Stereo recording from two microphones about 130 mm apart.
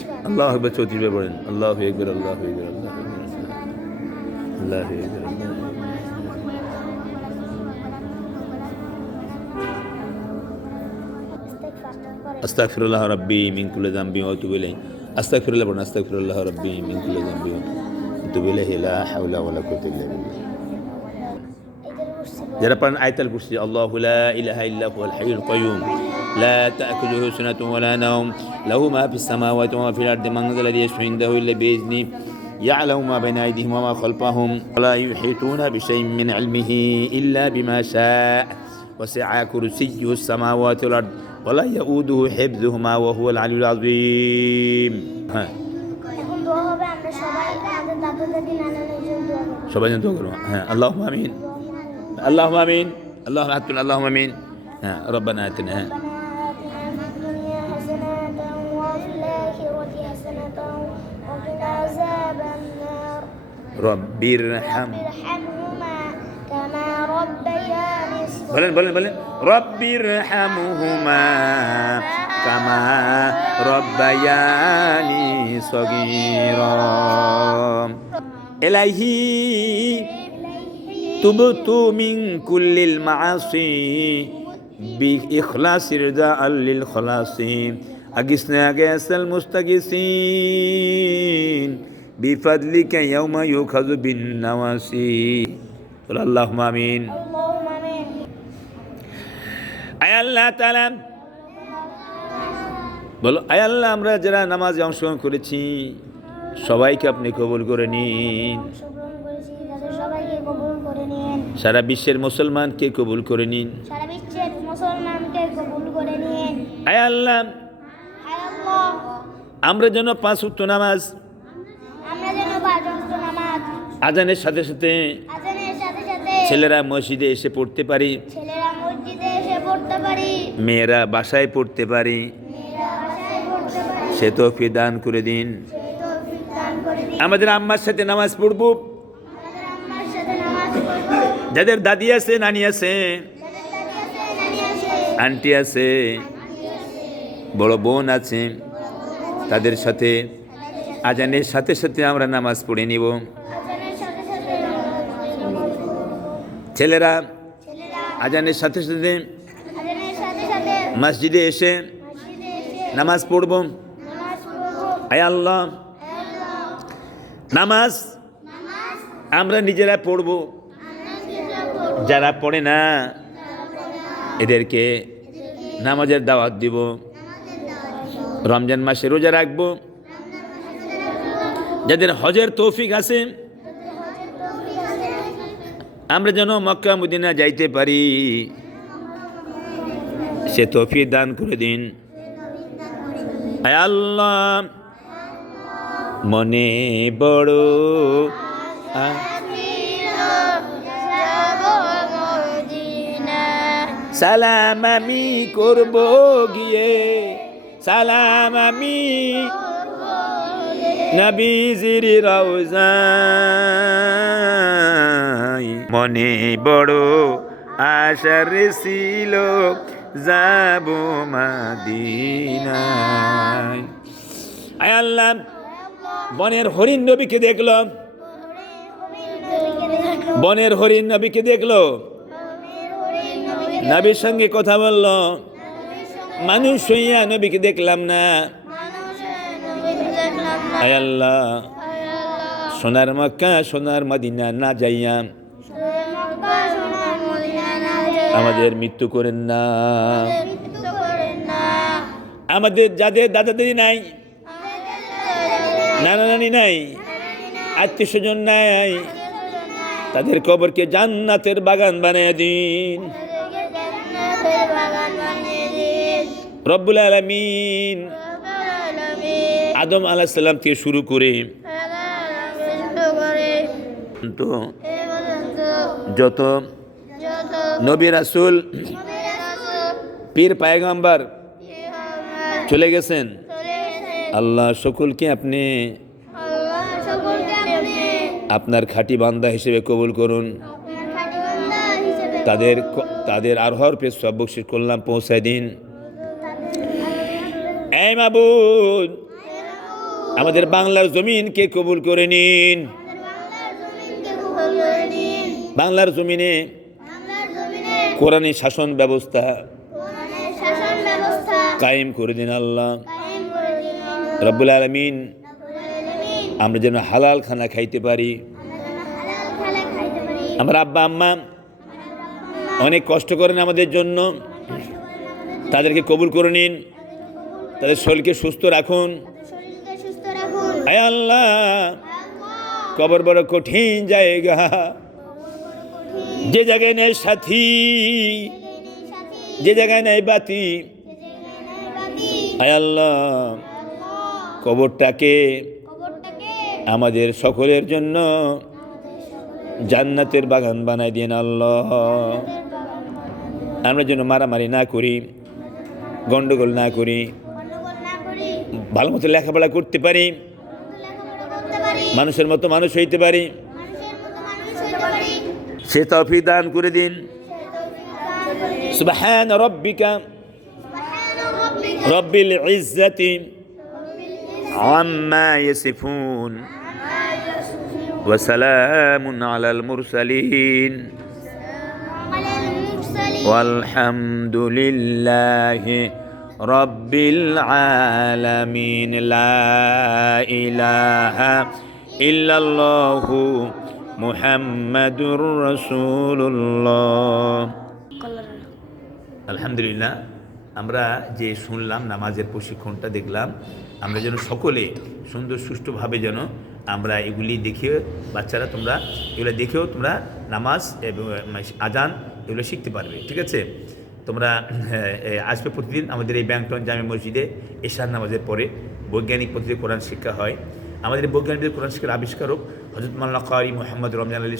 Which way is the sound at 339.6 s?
75° left (ahead or behind).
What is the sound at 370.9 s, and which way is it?
Cat, 25° left (ahead or behind).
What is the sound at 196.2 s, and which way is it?
Mantra, 50° left (ahead or behind).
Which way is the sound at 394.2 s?
40° left (ahead or behind).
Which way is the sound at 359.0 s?
85° left.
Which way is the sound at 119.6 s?
35° left (ahead or behind).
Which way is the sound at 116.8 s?
35° left (ahead or behind).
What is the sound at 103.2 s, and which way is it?
A man's voice, 35° left (ahead or behind).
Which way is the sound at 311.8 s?
85° left.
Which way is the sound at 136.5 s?
10° left (ahead or behind).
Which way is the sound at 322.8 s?
75° left (ahead or behind).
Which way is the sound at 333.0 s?
90° left.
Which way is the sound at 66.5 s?
5° left (ahead or behind).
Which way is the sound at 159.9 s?
10° left (ahead or behind).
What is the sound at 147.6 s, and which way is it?
A man's voice, 25° left (ahead or behind).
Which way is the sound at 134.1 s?
20° left (ahead or behind).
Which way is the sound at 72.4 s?
25° left (ahead or behind).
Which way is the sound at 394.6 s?
65° left (ahead or behind).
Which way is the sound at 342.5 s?
70° left (ahead or behind).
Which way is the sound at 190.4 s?
60° left (ahead or behind).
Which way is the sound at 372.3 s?
65° left (ahead or behind).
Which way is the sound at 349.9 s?
50° left (ahead or behind).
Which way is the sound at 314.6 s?
90° left.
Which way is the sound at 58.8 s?
Centre (ahead or behind).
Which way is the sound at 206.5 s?
45° left (ahead or behind).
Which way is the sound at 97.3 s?
10° left (ahead or behind).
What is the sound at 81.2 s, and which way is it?
A man's voice, 30° left (ahead or behind).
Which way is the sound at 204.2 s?
25° left (ahead or behind).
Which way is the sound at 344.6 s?
70° left (ahead or behind).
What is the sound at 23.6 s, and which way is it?
Speech, 35° left (ahead or behind).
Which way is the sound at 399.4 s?
30° left (ahead or behind).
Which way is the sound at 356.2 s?
65° left (ahead or behind).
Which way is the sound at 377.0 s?
5° left (ahead or behind).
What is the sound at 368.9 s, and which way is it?
A man's voice, 35° left (ahead or behind).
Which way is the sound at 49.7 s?
35° left (ahead or behind).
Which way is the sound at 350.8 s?
50° left (ahead or behind).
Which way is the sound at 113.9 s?
5° left (ahead or behind).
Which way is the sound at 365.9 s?
25° left (ahead or behind).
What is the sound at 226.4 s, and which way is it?
Speech, 40° left (ahead or behind).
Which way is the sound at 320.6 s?
55° left (ahead or behind).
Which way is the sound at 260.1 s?
45° left (ahead or behind).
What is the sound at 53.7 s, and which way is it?
A man's voice, 35° left (ahead or behind).